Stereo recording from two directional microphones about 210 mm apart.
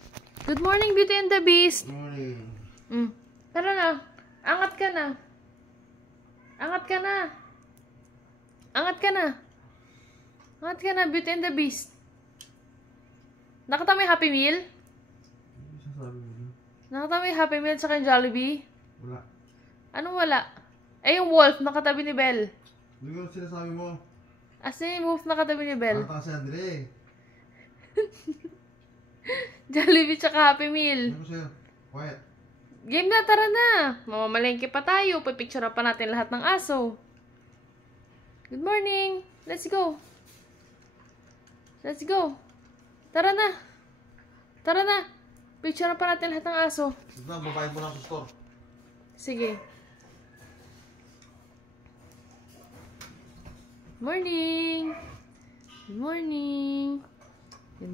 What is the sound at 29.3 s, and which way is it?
A woman's voice, 10° left (ahead or behind).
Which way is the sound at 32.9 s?
10° left (ahead or behind).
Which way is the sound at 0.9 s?
5° left (ahead or behind).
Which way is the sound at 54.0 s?
15° left (ahead or behind).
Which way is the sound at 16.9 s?
10° left (ahead or behind).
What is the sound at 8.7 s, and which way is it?
A woman's voice, 5° left (ahead or behind).